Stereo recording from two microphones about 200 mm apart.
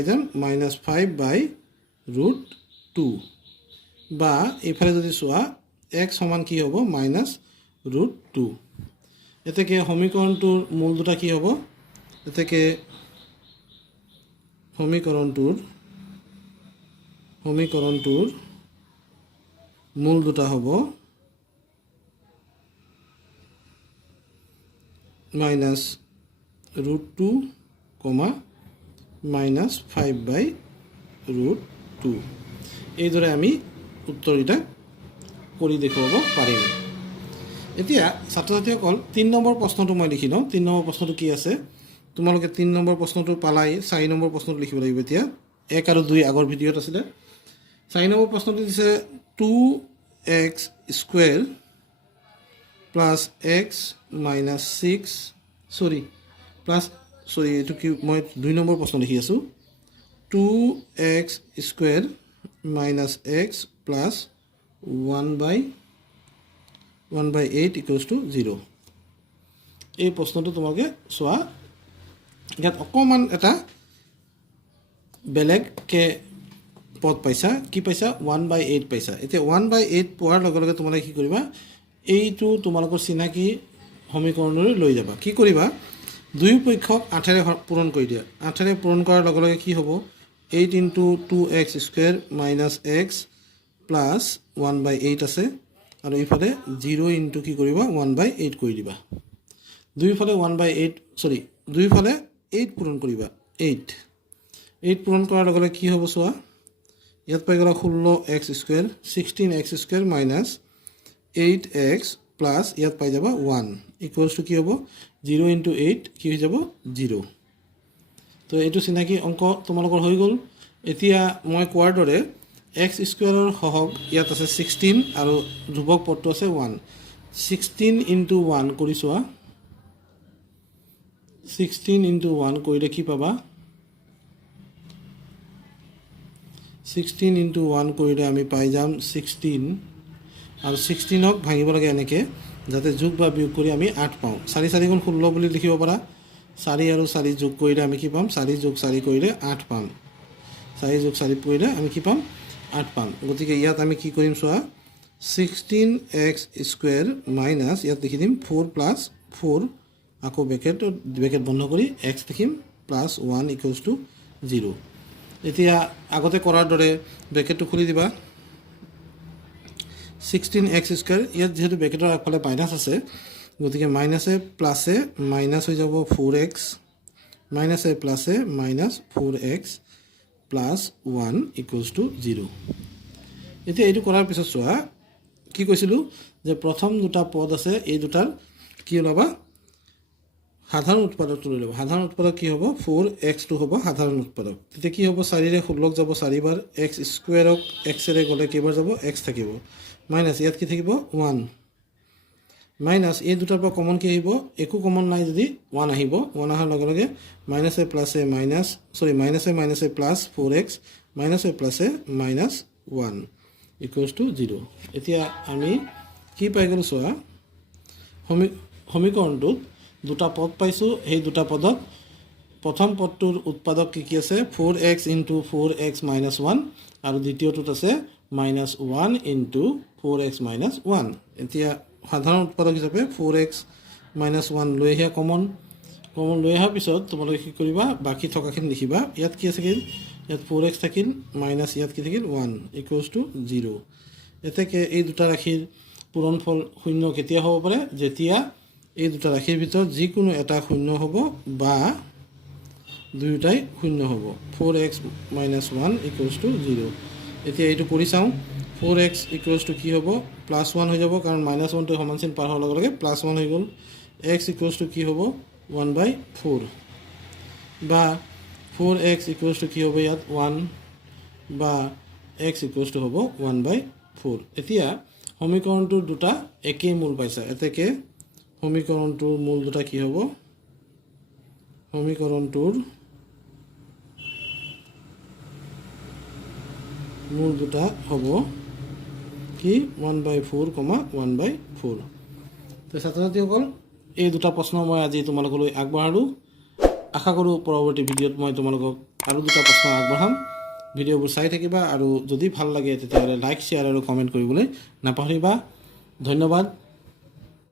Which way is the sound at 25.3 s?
50° right (ahead or behind).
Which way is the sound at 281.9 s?
45° right (ahead or behind).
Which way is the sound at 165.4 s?
45° right (ahead or behind).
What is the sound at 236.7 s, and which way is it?
Speech, 40° right (ahead or behind).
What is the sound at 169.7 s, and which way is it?
Speech, 55° right (ahead or behind).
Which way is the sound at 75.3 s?
45° right (ahead or behind).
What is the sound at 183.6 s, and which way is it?
Speech, 45° right (ahead or behind).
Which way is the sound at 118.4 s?
45° right (ahead or behind).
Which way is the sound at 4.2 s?
50° right (ahead or behind).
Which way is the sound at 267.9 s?
45° right (ahead or behind).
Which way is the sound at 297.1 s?
30° right (ahead or behind).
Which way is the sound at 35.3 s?
35° right (ahead or behind).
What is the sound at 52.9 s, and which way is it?
Speech, 55° right (ahead or behind).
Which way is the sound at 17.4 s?
50° right (ahead or behind).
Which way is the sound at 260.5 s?
45° right (ahead or behind).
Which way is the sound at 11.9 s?
55° right (ahead or behind).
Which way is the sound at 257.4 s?
45° right (ahead or behind).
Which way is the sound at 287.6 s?
40° right (ahead or behind).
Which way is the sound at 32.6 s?
40° right (ahead or behind).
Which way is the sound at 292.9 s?
55° right (ahead or behind).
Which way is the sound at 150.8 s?
45° right (ahead or behind).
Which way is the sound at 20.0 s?
50° right (ahead or behind).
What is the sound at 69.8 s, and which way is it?
Speech, 40° right (ahead or behind).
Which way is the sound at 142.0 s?
45° right (ahead or behind).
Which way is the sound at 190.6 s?
55° right (ahead or behind).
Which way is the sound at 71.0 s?
40° right (ahead or behind).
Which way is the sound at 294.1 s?
40° right (ahead or behind).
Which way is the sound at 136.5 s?
45° right (ahead or behind).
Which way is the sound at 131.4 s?
40° right (ahead or behind).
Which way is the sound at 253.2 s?
45° right (ahead or behind).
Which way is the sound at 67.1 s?
50° right (ahead or behind).